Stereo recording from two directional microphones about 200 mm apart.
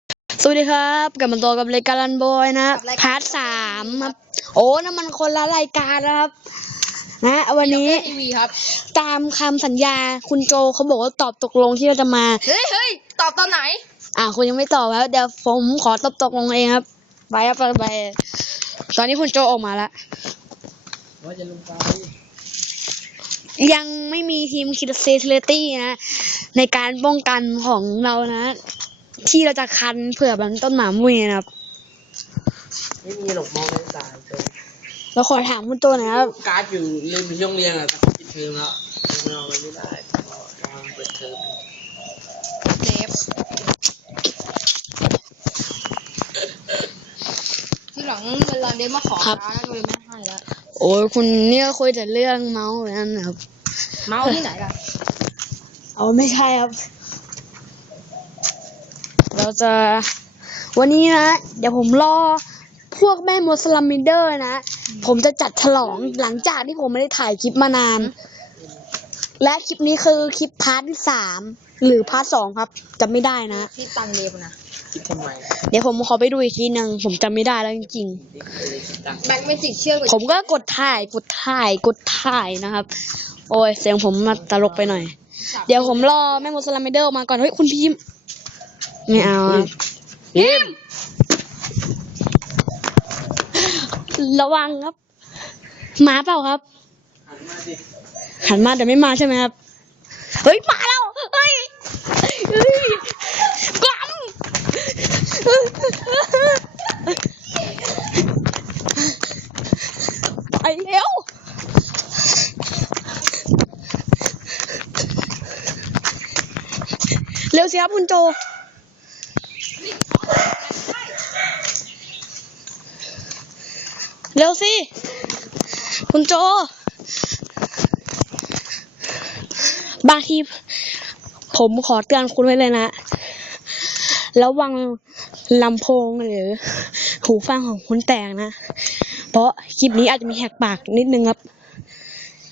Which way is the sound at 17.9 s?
5° right (ahead or behind).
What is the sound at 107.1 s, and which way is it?
A woman's voice, 5° right (ahead or behind).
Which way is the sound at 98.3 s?
5° right (ahead or behind).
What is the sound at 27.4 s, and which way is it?
Speech, 20° right (ahead or behind).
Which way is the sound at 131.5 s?
5° right (ahead or behind).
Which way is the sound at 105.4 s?
15° right (ahead or behind).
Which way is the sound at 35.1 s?
30° left (ahead or behind).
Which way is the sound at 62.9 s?
20° left (ahead or behind).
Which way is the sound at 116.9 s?
5° right (ahead or behind).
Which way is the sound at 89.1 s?
15° right (ahead or behind).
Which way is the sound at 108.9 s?
20° right (ahead or behind).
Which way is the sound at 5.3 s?
25° left (ahead or behind).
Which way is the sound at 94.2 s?
Centre (ahead or behind).